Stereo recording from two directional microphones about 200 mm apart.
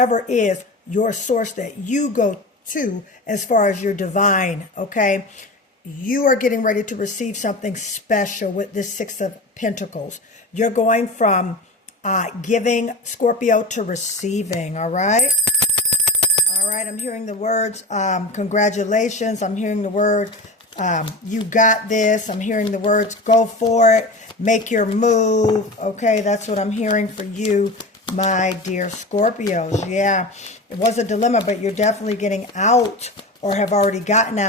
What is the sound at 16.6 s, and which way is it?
Speech, 35° left (ahead or behind).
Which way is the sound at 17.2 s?
35° left (ahead or behind).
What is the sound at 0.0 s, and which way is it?
Speech, 35° left (ahead or behind).